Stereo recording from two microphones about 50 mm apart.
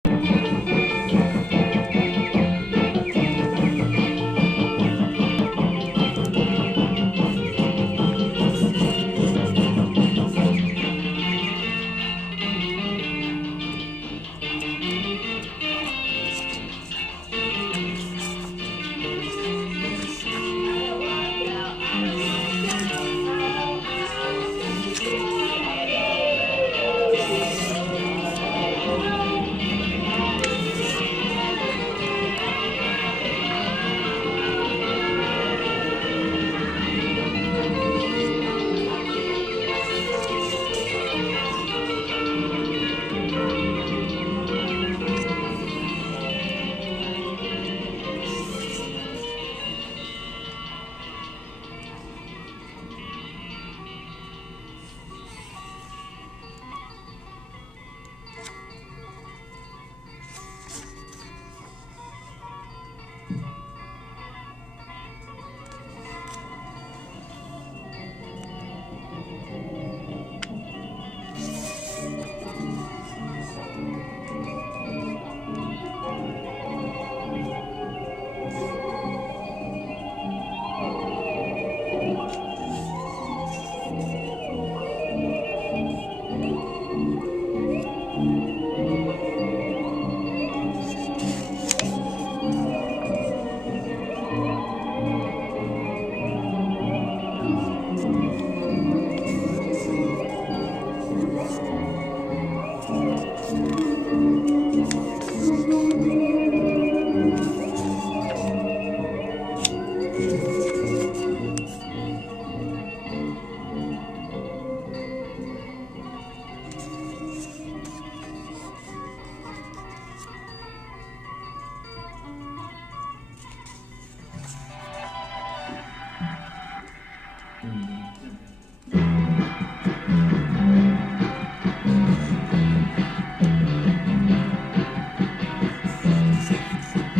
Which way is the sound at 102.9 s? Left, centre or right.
Left.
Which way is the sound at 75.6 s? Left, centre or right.
Left.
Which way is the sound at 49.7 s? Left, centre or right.
Centre.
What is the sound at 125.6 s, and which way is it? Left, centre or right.
Music, left.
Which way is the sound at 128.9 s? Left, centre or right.
Left.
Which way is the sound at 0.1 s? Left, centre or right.
Centre.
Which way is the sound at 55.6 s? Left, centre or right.
Centre.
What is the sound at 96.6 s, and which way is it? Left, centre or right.
Music, centre.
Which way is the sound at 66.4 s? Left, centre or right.
Left.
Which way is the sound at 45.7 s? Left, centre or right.
Centre.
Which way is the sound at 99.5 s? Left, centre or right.
Centre.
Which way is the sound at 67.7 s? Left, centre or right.
Left.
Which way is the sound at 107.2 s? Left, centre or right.
Left.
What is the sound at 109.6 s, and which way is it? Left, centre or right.
Music, left.